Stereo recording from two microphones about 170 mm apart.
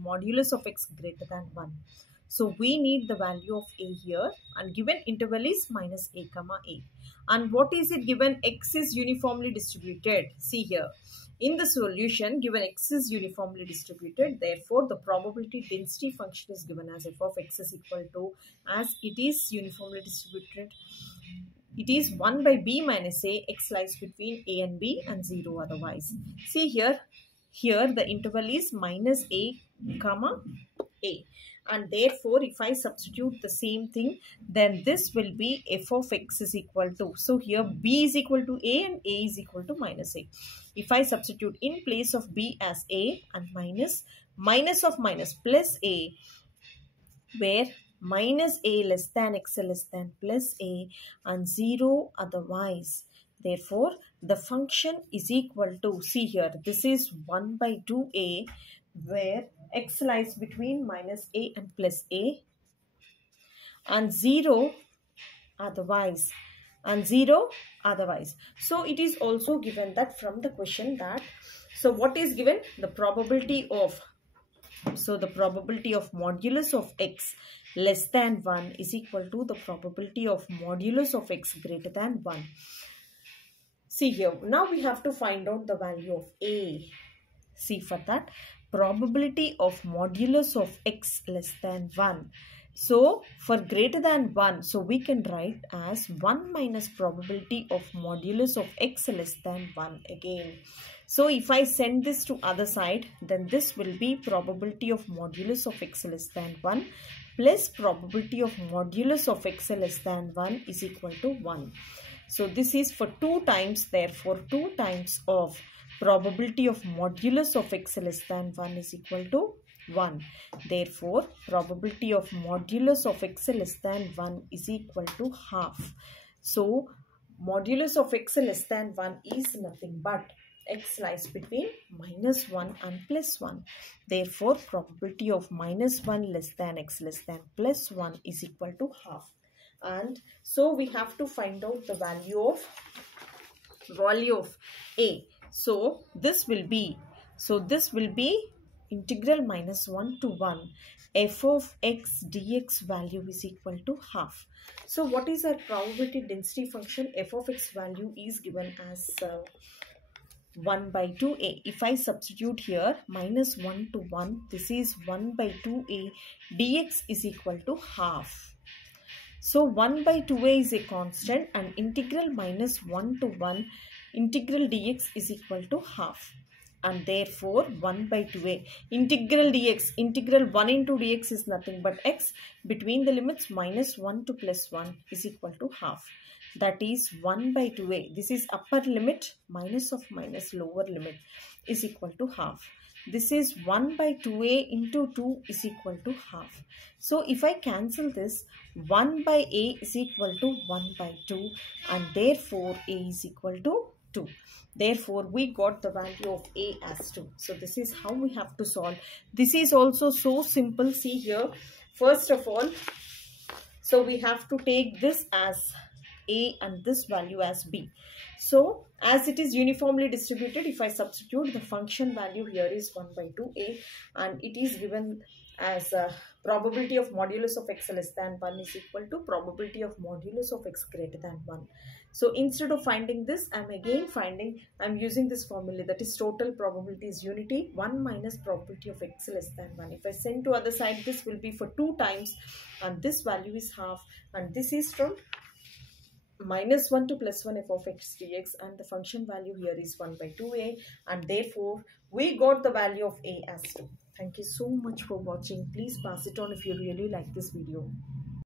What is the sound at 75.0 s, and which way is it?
Speech, 35° left (ahead or behind).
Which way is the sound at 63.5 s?
35° left (ahead or behind).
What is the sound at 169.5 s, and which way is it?
Speech, 40° left (ahead or behind).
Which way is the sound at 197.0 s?
40° left (ahead or behind).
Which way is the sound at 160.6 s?
35° left (ahead or behind).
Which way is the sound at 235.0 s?
25° left (ahead or behind).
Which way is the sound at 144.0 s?
25° left (ahead or behind).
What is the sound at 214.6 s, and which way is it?
A woman's voice, 40° left (ahead or behind).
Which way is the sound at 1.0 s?
25° left (ahead or behind).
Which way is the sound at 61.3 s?
40° left (ahead or behind).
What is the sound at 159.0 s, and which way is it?
Speech, 45° left (ahead or behind).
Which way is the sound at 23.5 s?
30° left (ahead or behind).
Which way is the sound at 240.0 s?
30° left (ahead or behind).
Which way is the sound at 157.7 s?
30° left (ahead or behind).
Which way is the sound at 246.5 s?
30° left (ahead or behind).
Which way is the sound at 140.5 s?
30° left (ahead or behind).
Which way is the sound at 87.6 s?
45° left (ahead or behind).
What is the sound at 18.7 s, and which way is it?
A woman's voice, 30° left (ahead or behind).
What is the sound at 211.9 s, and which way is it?
Speech, 15° left (ahead or behind).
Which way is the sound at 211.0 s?
25° left (ahead or behind).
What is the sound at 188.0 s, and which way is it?
Speech, 40° left (ahead or behind).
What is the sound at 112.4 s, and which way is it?
A woman's voice, 40° left (ahead or behind).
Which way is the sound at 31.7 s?
35° left (ahead or behind).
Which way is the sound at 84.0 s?
35° left (ahead or behind).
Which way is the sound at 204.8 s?
40° left (ahead or behind).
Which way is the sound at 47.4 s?
40° left (ahead or behind).